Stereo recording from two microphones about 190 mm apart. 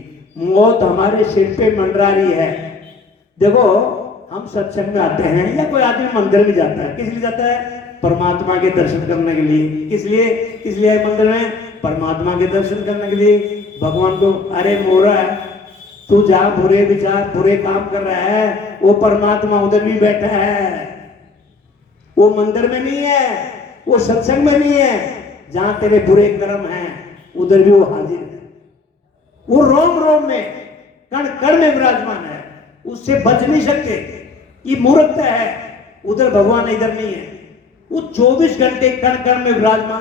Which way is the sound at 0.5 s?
35° left (ahead or behind).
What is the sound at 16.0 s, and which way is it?
A man's voice, 35° left (ahead or behind).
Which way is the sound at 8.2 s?
35° left (ahead or behind).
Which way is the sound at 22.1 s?
35° left (ahead or behind).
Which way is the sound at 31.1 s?
35° left (ahead or behind).